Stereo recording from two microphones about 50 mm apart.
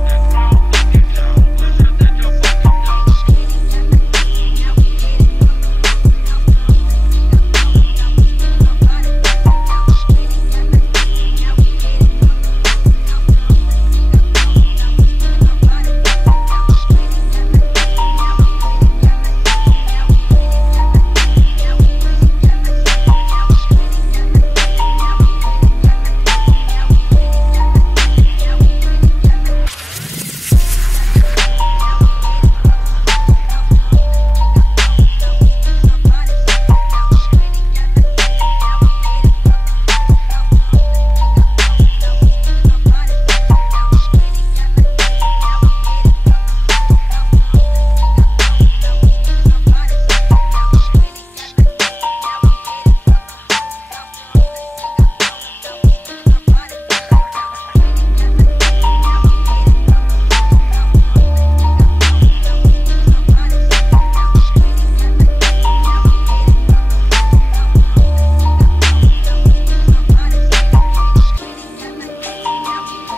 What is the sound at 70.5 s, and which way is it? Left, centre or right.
Music, centre.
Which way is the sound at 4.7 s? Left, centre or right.
Left.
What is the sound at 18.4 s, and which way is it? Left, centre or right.
Music, left.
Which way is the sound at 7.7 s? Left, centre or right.
Left.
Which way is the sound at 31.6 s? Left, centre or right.
Left.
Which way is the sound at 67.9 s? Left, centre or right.
Left.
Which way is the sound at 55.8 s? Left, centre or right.
Left.